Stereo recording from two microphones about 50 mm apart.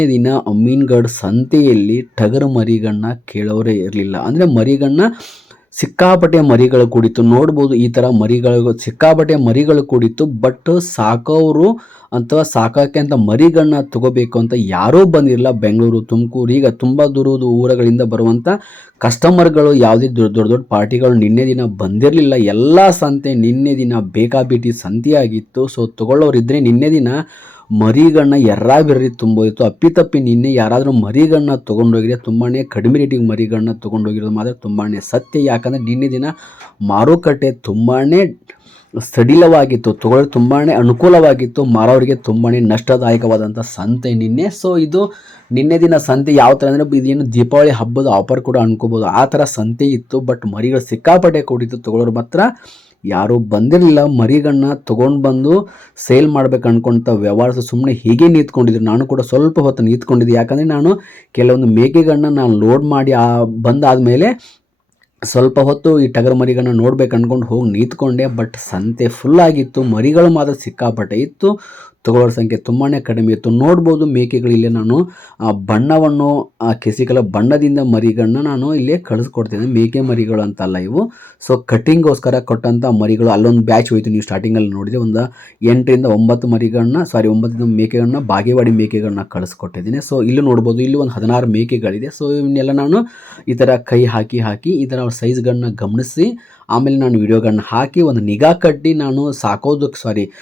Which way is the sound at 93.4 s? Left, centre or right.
Left.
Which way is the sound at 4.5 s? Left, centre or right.
Left.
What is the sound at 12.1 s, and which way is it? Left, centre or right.
Speech, left.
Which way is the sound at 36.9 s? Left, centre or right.
Left.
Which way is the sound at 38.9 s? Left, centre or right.
Left.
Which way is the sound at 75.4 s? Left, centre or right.
Left.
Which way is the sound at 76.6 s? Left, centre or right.
Left.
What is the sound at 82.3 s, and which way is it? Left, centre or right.
A man's voice, left.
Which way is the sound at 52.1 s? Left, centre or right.
Left.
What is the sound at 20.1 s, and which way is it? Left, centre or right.
Speech, left.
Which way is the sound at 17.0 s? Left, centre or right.
Left.